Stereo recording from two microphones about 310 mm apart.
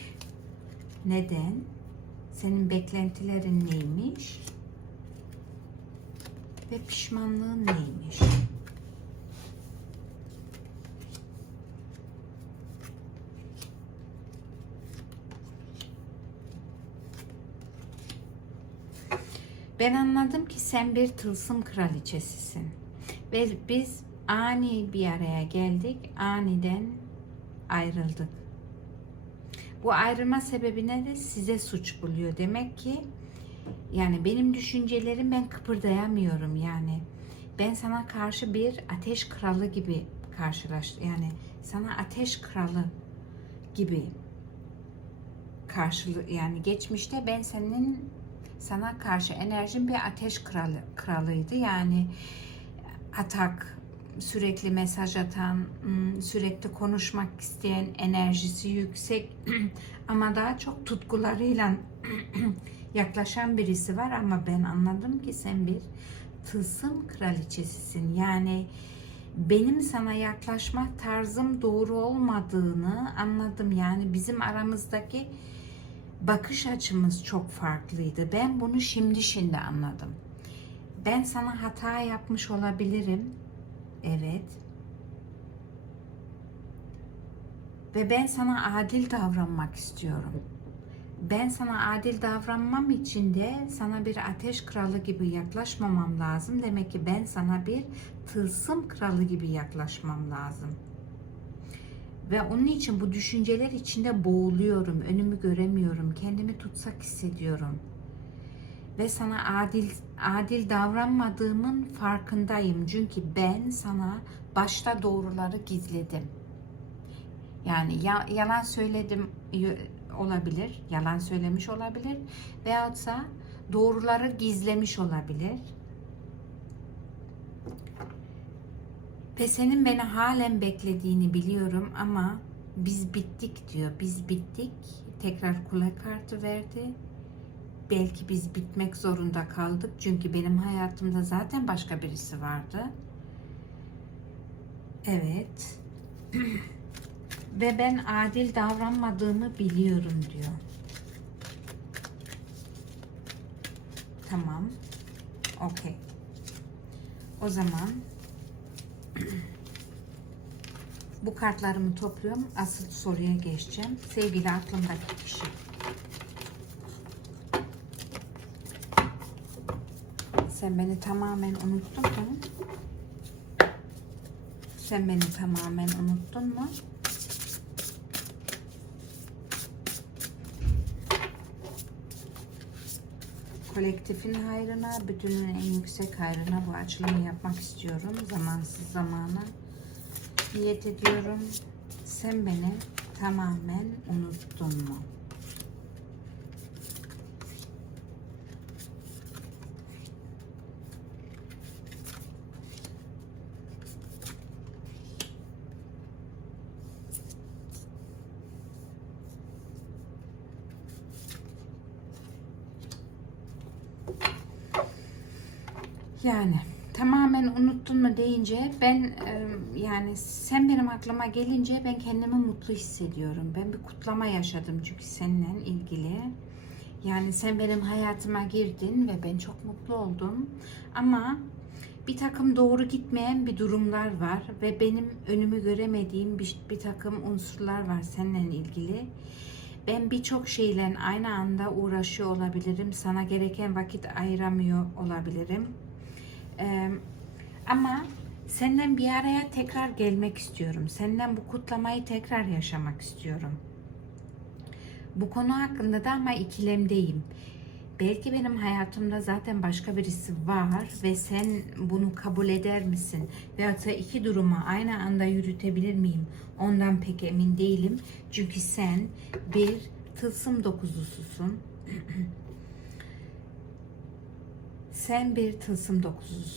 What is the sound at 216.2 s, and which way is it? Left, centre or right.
A woman's voice, centre.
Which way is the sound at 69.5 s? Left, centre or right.
Centre.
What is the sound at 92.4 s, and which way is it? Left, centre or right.
A woman's voice, centre.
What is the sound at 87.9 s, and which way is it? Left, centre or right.
Speech, centre.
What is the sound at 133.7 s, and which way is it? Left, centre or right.
A woman's voice, centre.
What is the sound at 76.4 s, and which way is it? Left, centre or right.
Speech, centre.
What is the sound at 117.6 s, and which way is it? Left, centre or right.
A woman's voice, centre.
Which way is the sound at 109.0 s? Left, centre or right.
Centre.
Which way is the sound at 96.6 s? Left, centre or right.
Centre.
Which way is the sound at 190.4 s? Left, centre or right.
Centre.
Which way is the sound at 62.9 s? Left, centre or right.
Centre.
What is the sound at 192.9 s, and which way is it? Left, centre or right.
Speech, centre.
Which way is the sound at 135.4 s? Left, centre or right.
Centre.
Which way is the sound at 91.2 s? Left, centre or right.
Centre.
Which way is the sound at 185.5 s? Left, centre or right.
Centre.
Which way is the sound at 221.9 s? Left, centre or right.
Centre.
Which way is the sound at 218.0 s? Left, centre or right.
Centre.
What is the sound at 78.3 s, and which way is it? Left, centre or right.
Speech, centre.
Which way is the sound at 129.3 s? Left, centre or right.
Centre.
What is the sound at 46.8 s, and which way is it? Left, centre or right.
A woman's voice, centre.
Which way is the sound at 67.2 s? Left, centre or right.
Centre.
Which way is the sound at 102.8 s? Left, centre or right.
Centre.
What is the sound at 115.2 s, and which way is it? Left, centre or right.
A woman's voice, centre.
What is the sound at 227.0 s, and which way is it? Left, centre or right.
A woman's voice, centre.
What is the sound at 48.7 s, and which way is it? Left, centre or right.
A woman's voice, centre.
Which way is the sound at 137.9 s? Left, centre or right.
Centre.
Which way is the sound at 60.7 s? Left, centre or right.
Left.